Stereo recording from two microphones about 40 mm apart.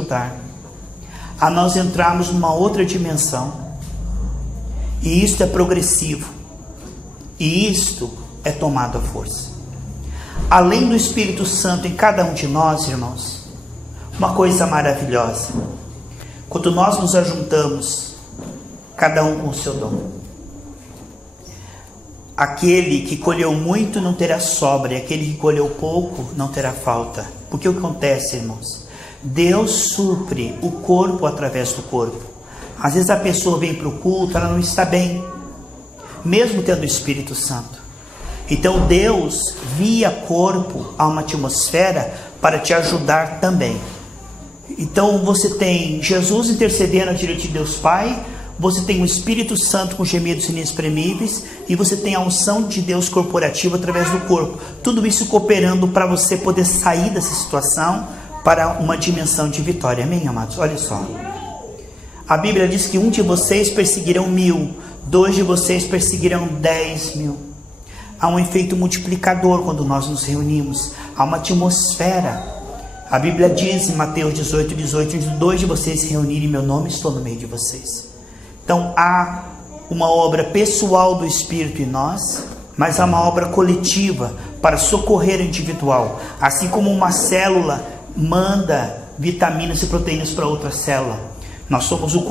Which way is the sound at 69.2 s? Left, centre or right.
Centre.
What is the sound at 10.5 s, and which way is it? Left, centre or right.
A man's voice, centre.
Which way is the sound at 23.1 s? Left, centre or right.
Centre.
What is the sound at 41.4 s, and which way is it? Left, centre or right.
A man's voice, centre.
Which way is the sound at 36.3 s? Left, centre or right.
Centre.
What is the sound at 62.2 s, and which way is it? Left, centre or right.
A man's voice, centre.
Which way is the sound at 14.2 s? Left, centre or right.
Centre.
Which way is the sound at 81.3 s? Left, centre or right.
Centre.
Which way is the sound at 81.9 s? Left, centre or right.
Centre.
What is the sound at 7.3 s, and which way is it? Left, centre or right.
A man's voice, centre.